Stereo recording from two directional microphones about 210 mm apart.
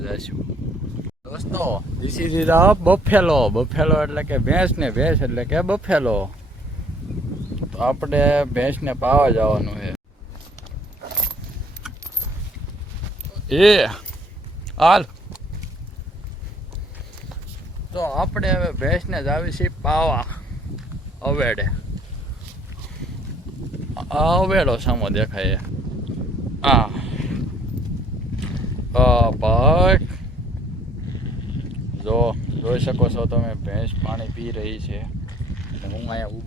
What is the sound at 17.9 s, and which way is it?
Speech, 20° left (ahead or behind).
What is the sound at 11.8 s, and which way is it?
Keys jangling, centre (ahead or behind).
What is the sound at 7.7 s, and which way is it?
Speech, 5° right (ahead or behind).